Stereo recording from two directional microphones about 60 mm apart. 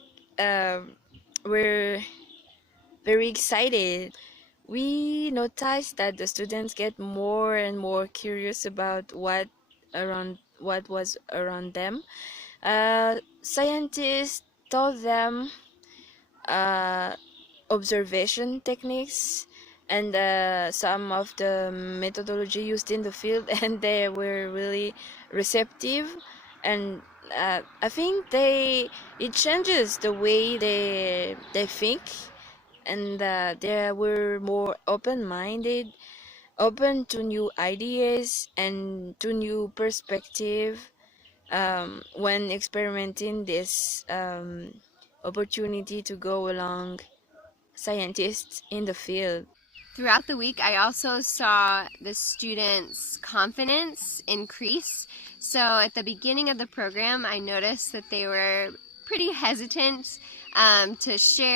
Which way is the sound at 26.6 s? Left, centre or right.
Left.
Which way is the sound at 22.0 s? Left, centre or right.
Left.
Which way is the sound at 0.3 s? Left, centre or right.
Left.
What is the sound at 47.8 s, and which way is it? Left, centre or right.
Speech, left.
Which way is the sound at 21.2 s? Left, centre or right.
Left.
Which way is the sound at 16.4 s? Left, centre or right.
Left.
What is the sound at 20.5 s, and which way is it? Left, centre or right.
Speech, left.